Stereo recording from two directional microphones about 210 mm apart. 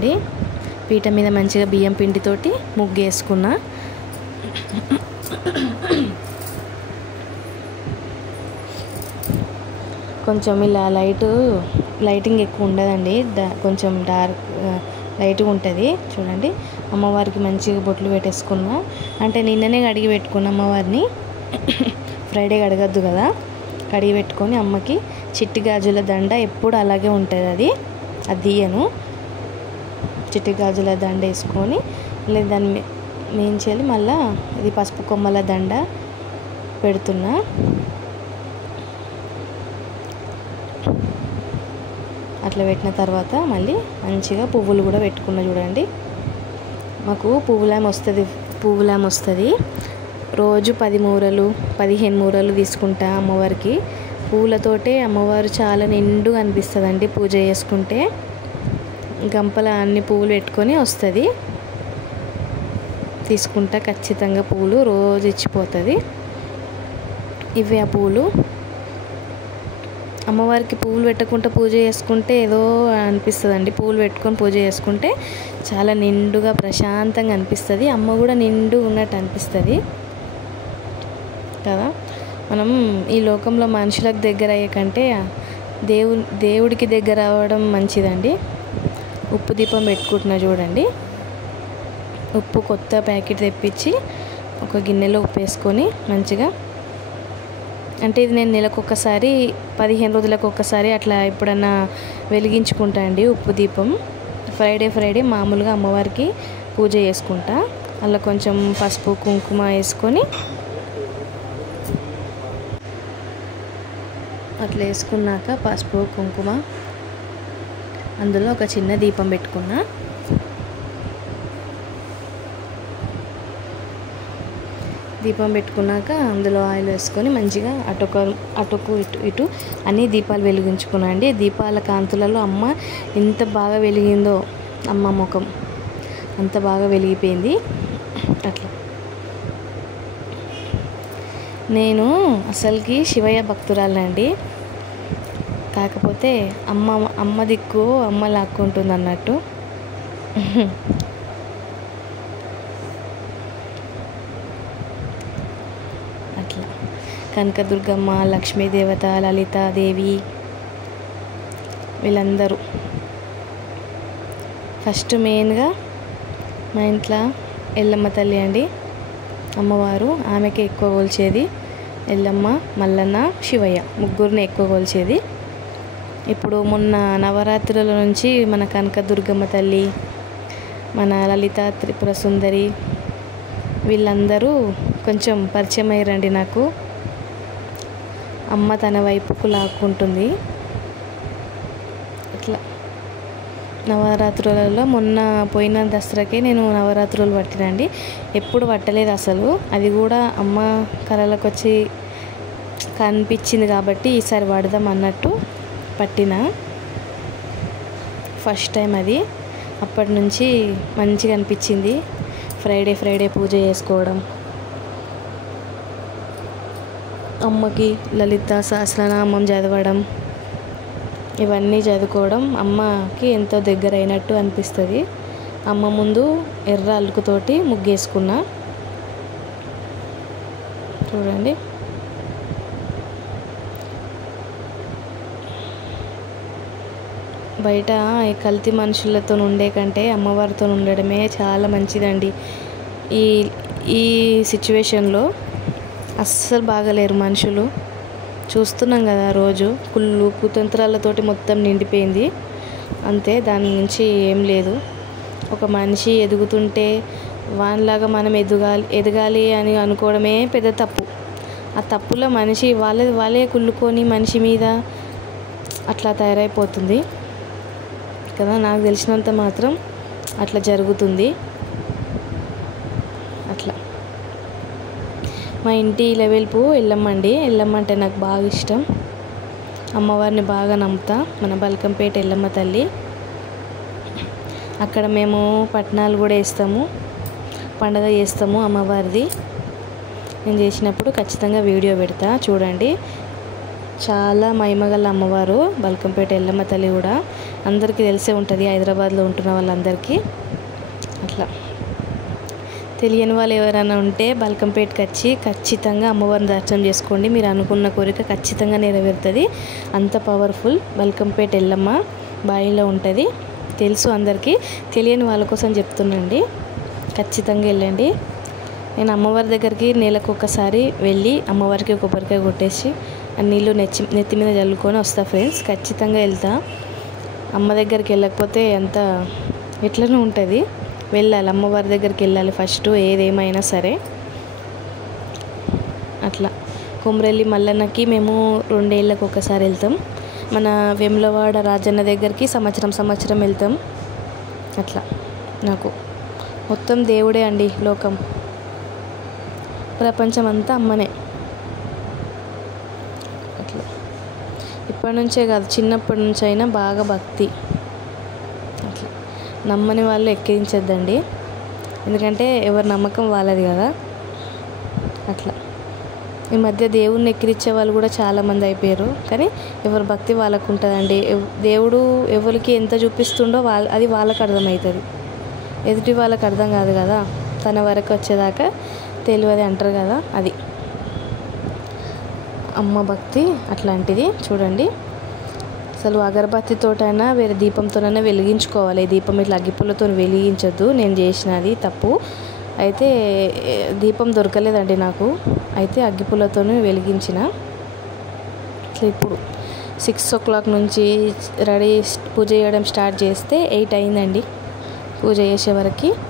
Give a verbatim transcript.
పీట మీద మంచిగా బియ్యం పిండితోటి ముగ్గు వేసుకున్నా. కొంచెం ఇలా లైట్ లైటింగ్ ఎక్కువ ఉండదండి, కొంచెం డార్క్ లైట్గా ఉంటుంది. చూడండి అమ్మవారికి మంచిగా బొట్లు పెట్టేసుకున్నా. అంటే నిన్ననే కడిగి పెట్టుకున్న అమ్మవారిని, ఫ్రైడే కడగద్దు కదా, కడిగి పెట్టుకొని అమ్మకి చిట్టి గాజుల దండ ఎప్పుడు అలాగే ఉంటుంది, అది అది తీయను. చిట్టి గాజుల దండ వేసుకొని లేదా దాన్ని మేంచేయాలి. మళ్ళీ ఇది పసుపు కొమ్మల దండ పెడుతున్నా. అట్లా పెట్టిన తర్వాత మళ్ళీ మంచిగా పువ్వులు కూడా పెట్టుకున్నా. చూడండి మాకు పువ్వులాం వస్తుంది పువ్వులాం వస్తుంది రోజు పది మూరలు పదిహేను మూరలు తీసుకుంటా అమ్మవారికి. పూలతోటే అమ్మవారు చాలా నిండుగా అనిపిస్తుందండి పూజ చేసుకుంటే. గంపల అన్ని పువ్వులు పెట్టుకొని వస్తుంది, తీసుకుంటా ఖచ్చితంగా పూలు రోజు ఇచ్చిపోతుంది. ఇవి ఆ పూలు అమ్మవారికి పూలు పెట్టకుండా పూజ చేసుకుంటే ఏదో అనిపిస్తుందండి. పూలు పెట్టుకొని పూజ చేసుకుంటే చాలా నిండుగా ప్రశాంతంగా అనిపిస్తుంది, అమ్మ కూడా నిండు ఉన్నట్టు అనిపిస్తుంది కదా. మనం ఈ లోకంలో మనుషులకు దగ్గర అయ్యే కంటే దేవు దేవుడికి దగ్గర అవ్వడం మంచిదండి. ఉప్పు దీపం పెట్టుకుంటున్నా చూడండి. ఉప్పు కొత్త ప్యాకెట్ తెప్పించి ఒక గిన్నెలో ఉప్పు వేసుకొని మంచిగా, అంటే ఇది నేను నెలకు ఒక్కసారి పదిహేను రోజులకు ఒక్కసారి అట్లా ఎప్పుడన్నా వెలిగించుకుంటా అండి ఉప్పు దీపం. ఫ్రైడే ఫ్రైడే మామూలుగా అమ్మవారికి పూజ చేసుకుంటా. అలా కొంచెం పసుపు కుంకుమ వేసుకొని అట్లా వేసుకున్నాక పసుపు కుంకుమ అందులో ఒక చిన్న దీపం పెట్టుకున్నా. దీపం పెట్టుకున్నాక అందులో ఆయిల్ వేసుకొని మంచిగా అటొక అటొక ఇటు ఇటు అన్ని దీపాలు వెలిగించుకున్నా అండి. దీపాల కాంతులలో అమ్మ ఎంత బాగా వెలిగిందో, అమ్మ ముఖం అంత బాగా వెలిగిపోయింది. అట్లా నేను అసలుకి శివయ్య భక్తురాలండి, కాకపోతే అమ్మ అమ్మ దిక్కు అమ్మ లాక్కుంటుంది అన్నట్టు. అట్లా కనకదుర్గమ్మ, లక్ష్మీదేవత, లలితాదేవి వీళ్ళందరూ ఫస్ట్ మెయిన్గా మా ఇంట్లో ఎల్లమ్మ తల్లి అండి, అమ్మవారు. ఆమెకే ఎక్కువ కొలిచేది. ఎల్లమ్మ, మల్లన్న, శివయ్య ముగ్గురిని ఎక్కువ కొలిచేది. ఇప్పుడు మొన్న నవరాత్రుల నుంచి మన కనకదుర్గమ్మ తల్లి, మన లలితా త్రిపుర సుందరి వీళ్ళందరూ కొంచెం పరిచయం అయ్యారండి నాకు. అమ్మ తన వైపుకు లాక్కుంటుంది. అట్లా నవరాత్రులలో మొన్న పోయిన దసరాకే నేను నవరాత్రులు పట్టినండి. ఎప్పుడు పట్టలేదు అసలు. అది కూడా అమ్మ కళలకు వచ్చి కనిపించింది కాబట్టి ఈసారి పడదాం అన్నట్టు పట్టిన. ఫస్ట్ టైం అది. అప్పటి నుంచి మంచిగా అనిపించింది ఫ్రైడే ఫ్రైడే పూజ చేసుకోవడం. అమ్మకి లలిత సహస్రనామం చదవడం ఇవన్నీ చదువుకోవడం అమ్మకి ఎంతో దగ్గర అయినట్టు అనిపిస్తుంది. అమ్మ ముందు ఎర్ర అలుకుతోటి ముగ్గేసుకున్నా చూడండి. బయట కల్తీ మనుషులతో ఉండే కంటే అమ్మవారితో ఉండడమే చాలా మంచిదండి. ఈ ఈ సిచ్యువేషన్లో అస్సలు బాగలేరు మనుషులు. చూస్తున్నాం కదా రోజు కుళ్ళు కుతంత్రాలతోటి మొత్తం నిండిపోయింది. అంతే, దాని నుంచి ఏం లేదు. ఒక మనిషి ఎదుగుతుంటే వానిలాగా మనం ఎదగాలి ఎదగాలి అని అనుకోవడమే పెద్ద తప్పు. ఆ తప్పులో మనిషి వాళ్ళ వాళ్ళే కుళ్ళుకొని మనిషి మీద అట్లా తయారైపోతుంది కదా. నాకు తెలిసినంత మాత్రం అట్లా జరుగుతుంది. అట్లా మా ఇంటి లెవెల్పు ఎల్లమ్మండి. ఎల్లమ్మ అంటే నాకు బాగా ఇష్టం. అమ్మవారిని బాగా నమ్ముతా. మన బల్కంపేట ఎల్లమ్మ తల్లి. అక్కడ మేము పట్నాలు కూడా వేస్తాము, పండగ చేస్తాము అమ్మవారిది. నేను చేసినప్పుడు ఖచ్చితంగా వీడియో పెడతా చూడండి. చాలా మహిమగల అమ్మవారు బల్కంపేట ఎల్లమ్మ తల్లి కూడా అందరికీ తెలిసే ఉంటుంది, హైదరాబాద్లో ఉంటున్న వాళ్ళందరికీ. అట్లా తెలియని వాళ్ళు ఎవరైనా ఉంటే బల్కంపేటకి వచ్చి ఖచ్చితంగా అమ్మవారిని దర్శనం చేసుకోండి. మీరు అనుకున్న కోరిక ఖచ్చితంగా నెరవేరుతుంది. అంత పవర్ఫుల్ బల్కంపేట ఎల్లమ్మ బాయిలో ఉంటుంది. తెలుసు అందరికీ, తెలియని వాళ్ళ కోసం చెప్తున్నాండి. ఖచ్చితంగా వెళ్ళండి. నేను అమ్మవారి దగ్గరికి నెలకు ఒకసారి వెళ్ళి అమ్మవారికి కొబ్బరికాయ కొట్టేసి ఆ నీళ్ళు నెచ్చి నెత్తి మీద చల్లుకొని వస్తా ఫ్రెండ్స్. ఖచ్చితంగా వెళ్తా. అమ్మ దగ్గరికి వెళ్ళకపోతే ఎంత ఎట్లనే ఉంటుంది. వెళ్ళాలి, అమ్మవారి దగ్గరికి వెళ్ళాలి ఫస్ట్ ఏదేమైనా సరే. అట్లా కొమరెల్లి మల్లన్నకి మేము రెండేళ్ళకి ఒకసారి వెళ్తాం. మన వేములవాడ రాజన్న దగ్గరికి సంవత్సరం సంవత్సరం వెళ్తాం. అట్లా నాకు మొత్తం దేవుడే అండి. లోకం ప్రపంచం అంతా అమ్మనే. అట్లా ఇప్పటి నుంచే కాదు, చిన్నప్పటి నుంచి అయినా బాగా భక్తి. అట్లా నమ్మని వాళ్ళు ఎక్కిరించద్దండి, ఎందుకంటే ఎవరి నమ్మకం వాళ్ళది కదా. అట్లా ఈ మధ్య దేవుడిని ఎక్కిరించే వాళ్ళు కూడా చాలామంది అయిపోయారు. కానీ ఎవరి భక్తి వాళ్ళకు ఉంటుందండి. దేవుడు ఎవరికి ఎంత చూపిస్తుండో వాళ్ళ అది వాళ్ళకి అర్థమవుతుంది, ఎదుటి వాళ్ళకి అర్థం కాదు కదా. తన వరకు వచ్చేదాకా తెలియదు అంటారు కదా, అది అమ్మ భక్తి అట్లాంటిది. చూడండి, అసలు అగరబత్తితోటైనా వేరే దీపంతోనైనా వెలిగించుకోవాలి. దీపం ఇట్లా అగ్గిపుల్లతో వెలిగించద్దు. నేను చేసినది తప్పు. అయితే దీపం దొరకలేదండి నాకు, అయితే అగ్గిపుల్లతో వెలిగించిన. ఇప్పుడు సిక్స్ ఓ క్లాక్ నుంచి రెడీ పూజ చేయడం స్టార్ట్ చేస్తే ఎయిట్ అయిందండి పూజ చేసే వరకు.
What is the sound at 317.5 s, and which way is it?
Speech, 50° left (ahead or behind).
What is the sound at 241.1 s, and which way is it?
A woman's voice, 45° left (ahead or behind).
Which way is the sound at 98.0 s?
45° left (ahead or behind).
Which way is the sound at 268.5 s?
50° left (ahead or behind).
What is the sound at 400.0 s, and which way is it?
Speech, 50° left (ahead or behind).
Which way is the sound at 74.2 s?
45° left (ahead or behind).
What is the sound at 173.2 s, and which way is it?
Speech, 45° left (ahead or behind).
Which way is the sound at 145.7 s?
45° left (ahead or behind).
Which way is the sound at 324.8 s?
50° left (ahead or behind).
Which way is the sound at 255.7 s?
50° left (ahead or behind).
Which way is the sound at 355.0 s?
45° left (ahead or behind).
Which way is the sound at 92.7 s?
45° left (ahead or behind).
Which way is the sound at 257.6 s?
50° left (ahead or behind).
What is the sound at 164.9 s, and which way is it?
Speech, 45° left (ahead or behind).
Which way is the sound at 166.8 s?
45° left (ahead or behind).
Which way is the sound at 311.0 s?
45° left (ahead or behind).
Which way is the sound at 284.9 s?
50° left (ahead or behind).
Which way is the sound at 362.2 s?
50° left (ahead or behind).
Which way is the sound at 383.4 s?
45° left (ahead or behind).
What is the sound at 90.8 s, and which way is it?
Speech, 50° left (ahead or behind).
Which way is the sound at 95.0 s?
50° left (ahead or behind).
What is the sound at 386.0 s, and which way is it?
Speech, 45° left (ahead or behind).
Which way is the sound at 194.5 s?
45° left (ahead or behind).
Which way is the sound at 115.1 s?
30° left (ahead or behind).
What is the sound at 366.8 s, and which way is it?
Speech, 50° left (ahead or behind).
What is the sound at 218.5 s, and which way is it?
Speech, 60° left (ahead or behind).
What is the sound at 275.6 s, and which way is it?
A woman's voice, 50° left (ahead or behind).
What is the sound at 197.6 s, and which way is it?
A woman's voice, 50° left (ahead or behind).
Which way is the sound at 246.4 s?
50° left (ahead or behind).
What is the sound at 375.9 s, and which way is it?
Speech, 45° left (ahead or behind).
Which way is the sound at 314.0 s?
50° left (ahead or behind).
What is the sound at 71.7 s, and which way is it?
Speech, 50° left (ahead or behind).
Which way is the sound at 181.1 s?
50° left (ahead or behind).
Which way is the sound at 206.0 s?
50° left (ahead or behind).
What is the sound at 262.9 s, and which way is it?
A woman's voice, 50° left (ahead or behind).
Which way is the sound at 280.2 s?
50° left (ahead or behind).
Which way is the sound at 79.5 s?
45° left (ahead or behind).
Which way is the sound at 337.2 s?
50° left (ahead or behind).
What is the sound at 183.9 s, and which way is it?
Speech, 50° left (ahead or behind).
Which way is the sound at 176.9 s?
50° left (ahead or behind).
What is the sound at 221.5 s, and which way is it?
Speech, 45° left (ahead or behind).